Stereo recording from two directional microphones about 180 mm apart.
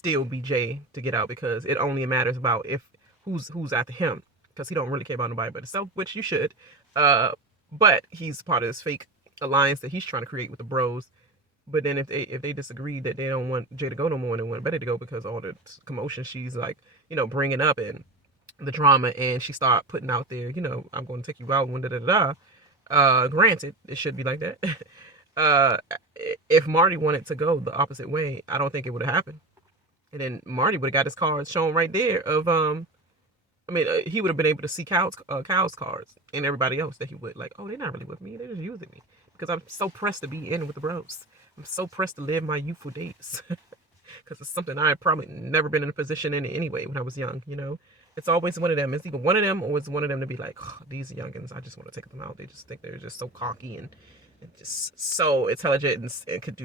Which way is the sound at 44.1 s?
20° right (ahead or behind).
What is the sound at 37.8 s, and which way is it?
Speech, 20° right (ahead or behind).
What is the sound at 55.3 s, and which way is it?
Speech, 25° right (ahead or behind).